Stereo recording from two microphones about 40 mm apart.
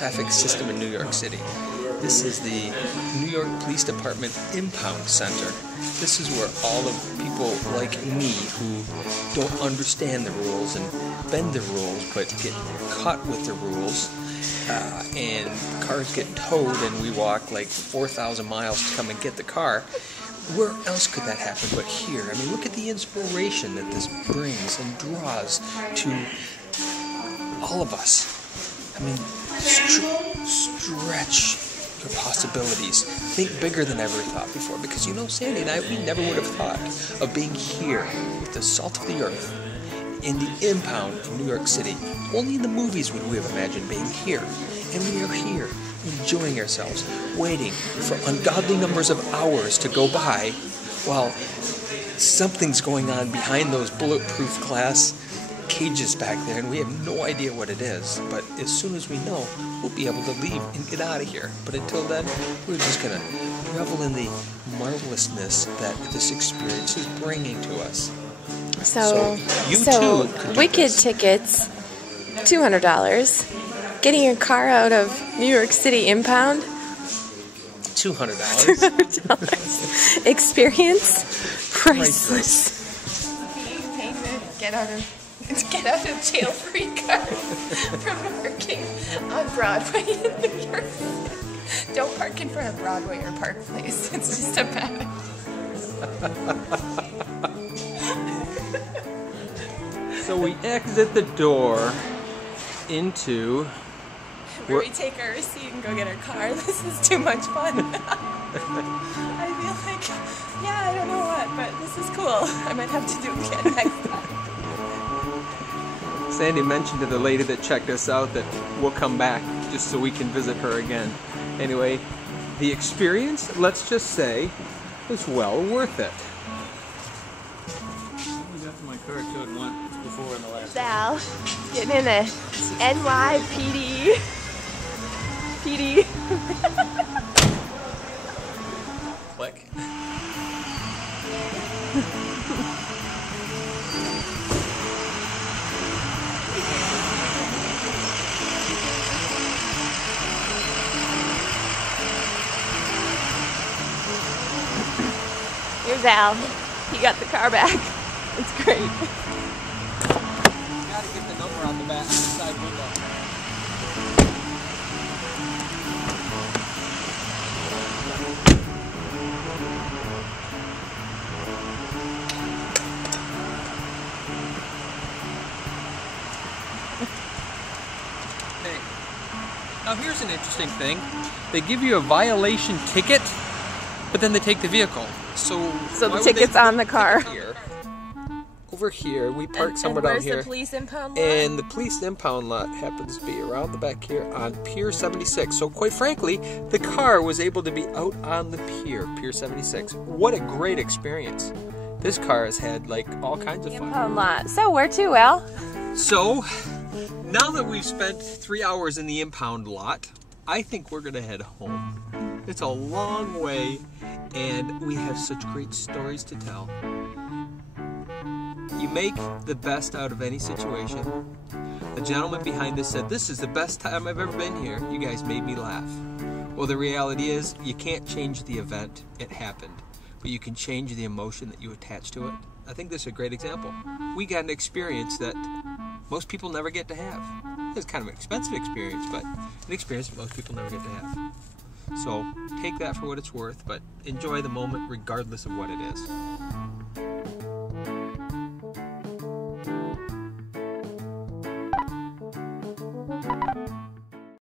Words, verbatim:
traffic system in New York City. This is the New York Police Department Impound Center. This is where all of people like me who don't understand the rules and bend the rules but get caught with the rules, uh, and cars get towed and we walk like four thousand miles to come and get the car. Where else could that happen but here? I mean, look at the inspiration that this brings and draws to all of us. I mean, st- stretch your possibilities. Think bigger than ever thought before. Because, you know, Sandy and I, we never would have thought of being here with the salt of the earth in the impound in New York City. Only in the movies would we have imagined being here. And we are here, enjoying ourselves, waiting for ungodly numbers of hours to go by while something's going on behind those bulletproof glass cages back there, and we have no idea what it is. But as soon as we know, we'll be able to leave and get out of here. But until then, we're just going to revel in the marvelousness that this experience is bringing to us. So, so, you so too could Wicked this. Tickets, two hundred dollars. Getting your car out of New York City impound, two hundred dollars. two hundred dollars. Experience, priceless. Payment, get out of get out of jail free card from working on Broadway in New York. Don't park in front of Broadway or Park Place. It's just a bad. So we exit the door into where we take our receipt and go get our car. This is too much fun. I feel like, yeah, I don't know what, but this is cool. I might have to do it again next time. Sandy mentioned to the lady that checked us out that we'll come back just so we can visit her again. Anyway, the experience, let's just say, was well worth it. I got my car towed once before in the last Sal, getting in a N Y P D. P D. Click. Here's Al. He got the car back. It's great. You gotta get the number on the back, on the side window. Now here's an interesting thing. They give you a violation ticket, but then they take the vehicle. So, so the ticket's on the car. Here? Over here, we park and, somewhere and down here. Where's the police impound lot? And the police impound lot happens to be around the back here on Pier seventy-six. So quite frankly, the car was able to be out on the pier, Pier seventy-six. What a great experience. This car has had like all kinds of fun. Impound lot. So where to, Al? So, now that we've spent three hours in the impound lot, I think we're gonna head home. It's a long way, and we have such great stories to tell. You make the best out of any situation. The gentleman behind us said, "This is the best time I've ever been here. You guys made me laugh." Well, the reality is, you can't change the event. It happened. But you can change the emotion that you attach to it. I think this is a great example. We got an experience that most people never get to have. It's kind of an expensive experience, but an experience that most people never get to have. So take that for what it's worth, but enjoy the moment regardless of what it is.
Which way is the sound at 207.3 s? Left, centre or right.
Centre.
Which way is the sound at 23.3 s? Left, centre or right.
Centre.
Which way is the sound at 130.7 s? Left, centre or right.
Right.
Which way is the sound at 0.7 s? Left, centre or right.
Centre.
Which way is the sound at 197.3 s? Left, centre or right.
Left.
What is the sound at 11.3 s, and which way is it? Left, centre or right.
Speech, centre.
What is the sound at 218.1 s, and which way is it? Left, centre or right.
Speech, centre.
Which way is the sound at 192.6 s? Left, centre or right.
Left.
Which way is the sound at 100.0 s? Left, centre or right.
Centre.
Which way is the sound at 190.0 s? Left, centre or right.
Right.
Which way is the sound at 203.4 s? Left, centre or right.
Centre.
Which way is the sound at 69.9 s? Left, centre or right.
Centre.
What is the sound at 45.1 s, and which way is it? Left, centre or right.
Speech, centre.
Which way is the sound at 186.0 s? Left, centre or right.
Left.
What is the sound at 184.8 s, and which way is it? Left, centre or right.
Speech, left.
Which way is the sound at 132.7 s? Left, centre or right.
Centre.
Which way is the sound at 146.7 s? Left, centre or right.
Centre.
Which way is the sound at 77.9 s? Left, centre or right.
Centre.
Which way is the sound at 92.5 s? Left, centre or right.
Centre.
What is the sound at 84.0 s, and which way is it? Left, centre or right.
Music, centre.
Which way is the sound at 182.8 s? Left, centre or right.
Left.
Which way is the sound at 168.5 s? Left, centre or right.
Centre.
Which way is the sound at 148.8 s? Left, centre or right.
Centre.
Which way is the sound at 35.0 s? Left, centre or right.
Centre.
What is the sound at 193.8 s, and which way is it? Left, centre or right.
Speech, left.